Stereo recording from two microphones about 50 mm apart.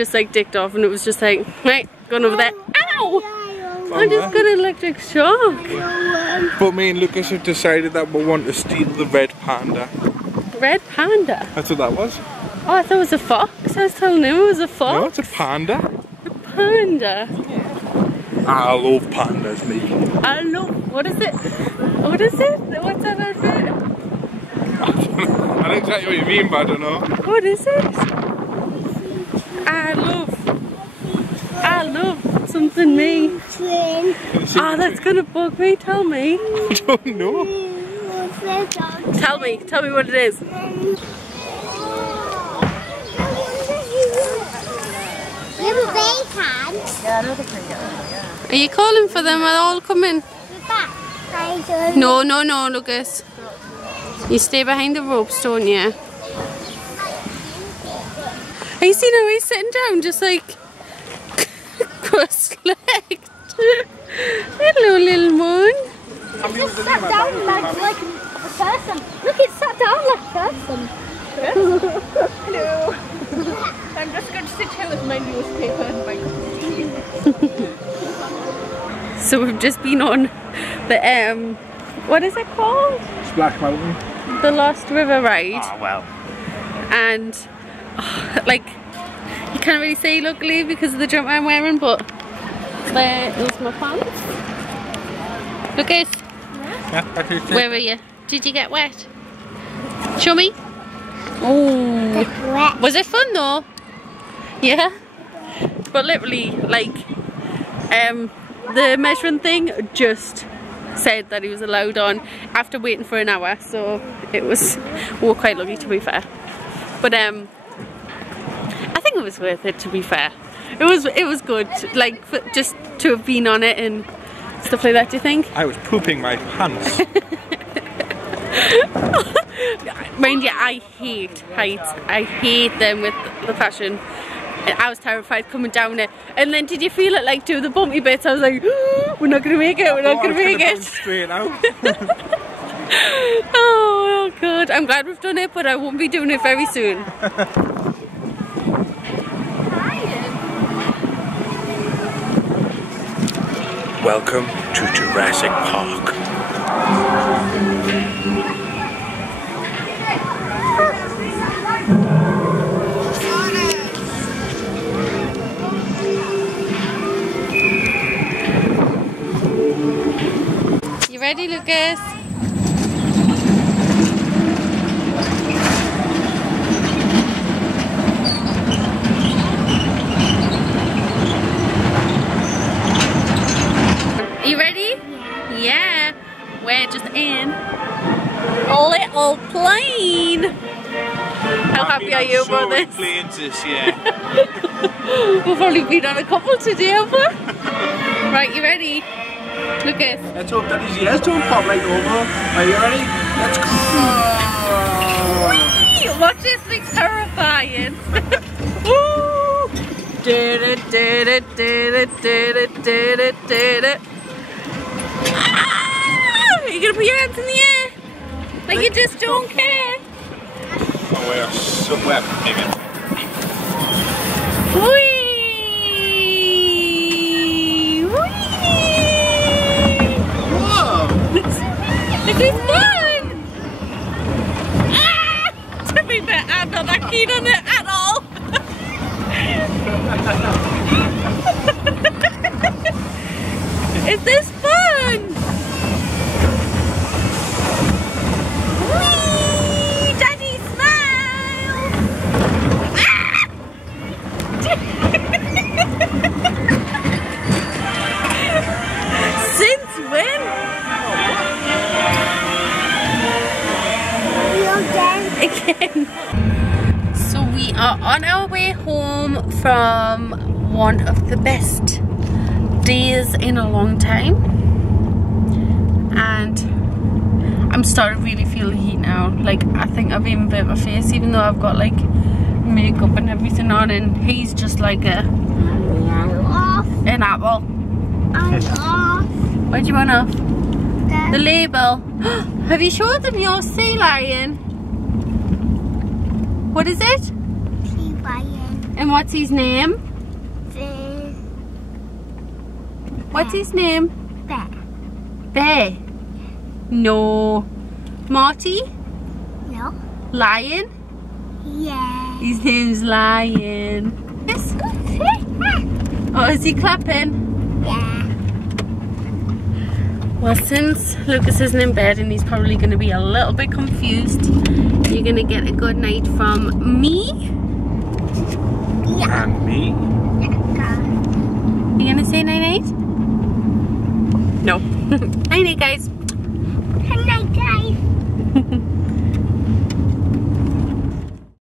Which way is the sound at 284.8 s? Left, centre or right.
Right.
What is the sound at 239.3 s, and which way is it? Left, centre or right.
Vehicle, centre.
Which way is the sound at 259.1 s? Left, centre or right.
Centre.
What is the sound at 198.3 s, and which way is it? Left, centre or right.
A woman's voice, left.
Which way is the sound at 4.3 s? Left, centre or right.
Centre.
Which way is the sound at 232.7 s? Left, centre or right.
Left.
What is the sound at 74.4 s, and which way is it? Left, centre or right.
Speech, left.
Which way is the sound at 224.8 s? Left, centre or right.
Left.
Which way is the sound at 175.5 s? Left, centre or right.
Centre.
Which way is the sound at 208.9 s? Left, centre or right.
Centre.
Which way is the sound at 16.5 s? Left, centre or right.
Left.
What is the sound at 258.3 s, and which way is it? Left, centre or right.
Music, left.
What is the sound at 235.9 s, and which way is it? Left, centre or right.
Vehicle, centre.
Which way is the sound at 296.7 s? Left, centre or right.
Right.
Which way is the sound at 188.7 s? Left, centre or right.
Centre.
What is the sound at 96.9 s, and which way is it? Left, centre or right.
Speech, left.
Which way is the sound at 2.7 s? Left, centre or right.
Centre.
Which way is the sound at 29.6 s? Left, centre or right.
Left.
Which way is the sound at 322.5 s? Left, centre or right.
Centre.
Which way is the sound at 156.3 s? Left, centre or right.
Left.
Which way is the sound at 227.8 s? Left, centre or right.
Left.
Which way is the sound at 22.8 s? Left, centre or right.
Left.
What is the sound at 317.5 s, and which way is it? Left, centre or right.
Vehicle, centre.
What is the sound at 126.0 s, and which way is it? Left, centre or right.
Speech, left.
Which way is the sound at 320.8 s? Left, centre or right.
Centre.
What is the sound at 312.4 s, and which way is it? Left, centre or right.
Music, right.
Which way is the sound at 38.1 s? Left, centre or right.
Right.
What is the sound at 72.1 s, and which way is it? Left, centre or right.
Speech, left.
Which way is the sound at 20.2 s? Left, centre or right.
Left.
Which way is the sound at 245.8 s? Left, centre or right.
Left.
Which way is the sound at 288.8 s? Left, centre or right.
Centre.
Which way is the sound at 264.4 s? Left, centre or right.
Right.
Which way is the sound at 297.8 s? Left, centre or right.
Centre.